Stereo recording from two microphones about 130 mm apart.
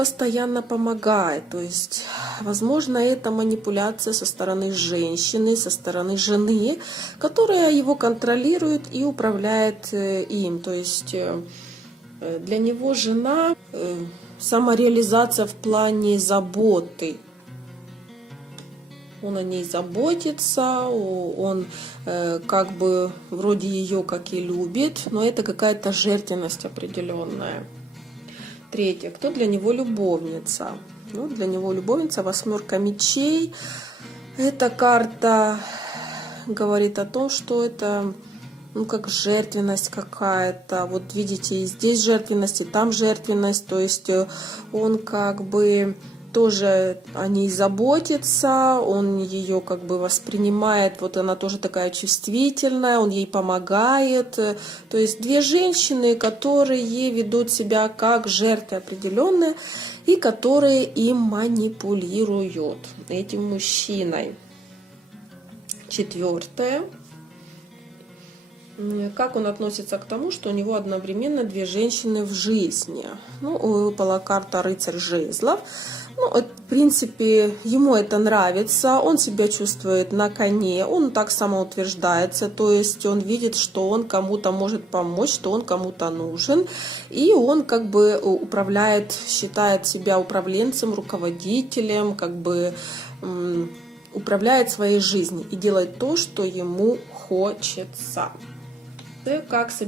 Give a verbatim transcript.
постоянно помогает. То есть, возможно, это манипуляция со стороны женщины, со стороны жены, которая его контролирует и управляет им. То есть, для него жена самореализация в плане заботы. Он о ней заботится, он как бы вроде ее как и любит, но это какая-то жертвенность определенная. Третье. Кто для него любовница? Ну, для него любовница восьмерка мечей. Эта карта говорит о том, что это, ну, как жертвенность какая-то. Вот видите, и здесь жертвенность, и там жертвенность. То есть он как бы тоже о ней заботится, он ее как бы воспринимает, вот она тоже такая чувствительная, он ей помогает. То есть две женщины, которые ведут себя как жертвы определенные и которые им манипулируют, этим мужчиной. Четвертое. Как он относится к тому, что у него одновременно две женщины в жизни? Ну, выпала карта рыцарь жезлов. Ну, в принципе, ему это нравится, он себя чувствует на коне, он так самоутверждается, то есть он видит, что он кому-то может помочь, что он кому-то нужен, и он как бы управляет, считает себя управленцем, руководителем, как бы управляет своей жизнью и делает то, что ему хочется. Как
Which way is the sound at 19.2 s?
50° right (ahead or behind).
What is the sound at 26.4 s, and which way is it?
Speech, 60° right (ahead or behind).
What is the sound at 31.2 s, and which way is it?
Speech, 25° right (ahead or behind).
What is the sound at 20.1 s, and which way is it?
Speech, 40° right (ahead or behind).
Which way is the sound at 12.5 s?
65° right (ahead or behind).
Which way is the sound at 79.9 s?
25° right (ahead or behind).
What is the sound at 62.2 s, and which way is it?
Speech, 60° right (ahead or behind).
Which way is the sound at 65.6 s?
65° right (ahead or behind).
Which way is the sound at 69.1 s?
90° right.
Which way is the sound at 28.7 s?
80° right.